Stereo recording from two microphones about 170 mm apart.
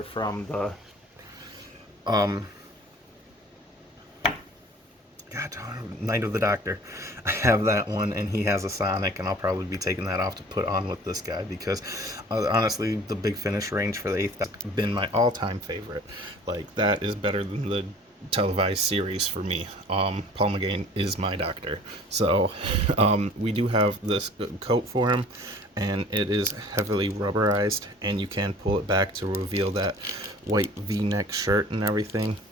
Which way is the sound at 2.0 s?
20° right (ahead or behind).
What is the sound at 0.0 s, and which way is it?
Speech, 30° left (ahead or behind).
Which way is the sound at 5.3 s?
20° right (ahead or behind).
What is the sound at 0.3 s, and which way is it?
Speech, 5° left (ahead or behind).